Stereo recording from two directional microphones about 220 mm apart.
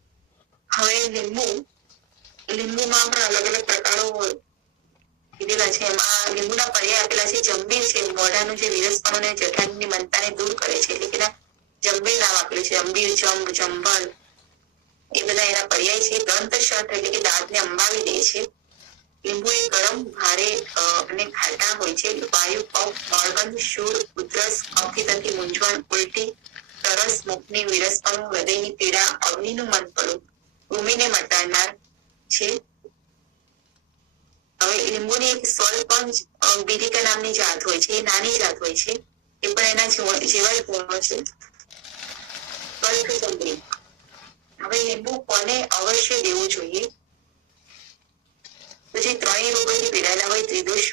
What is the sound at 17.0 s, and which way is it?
Music, 55° right (ahead or behind).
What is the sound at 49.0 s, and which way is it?
Speech, 55° right (ahead or behind).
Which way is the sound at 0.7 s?
55° right (ahead or behind).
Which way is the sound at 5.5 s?
55° right (ahead or behind).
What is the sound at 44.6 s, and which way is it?
Speech, 55° right (ahead or behind).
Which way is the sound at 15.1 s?
55° right (ahead or behind).